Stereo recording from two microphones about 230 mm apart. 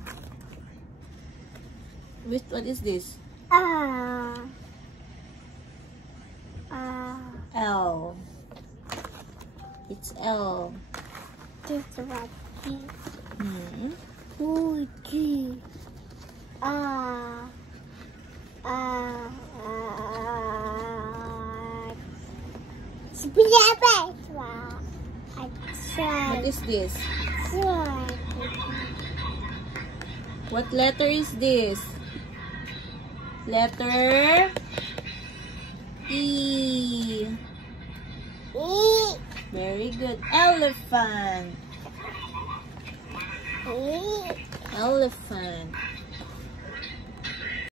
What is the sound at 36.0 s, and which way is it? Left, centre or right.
A woman's voice, left.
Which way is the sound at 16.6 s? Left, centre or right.
Centre.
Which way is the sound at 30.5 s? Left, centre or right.
Left.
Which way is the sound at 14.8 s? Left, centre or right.
Right.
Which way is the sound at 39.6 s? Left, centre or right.
Centre.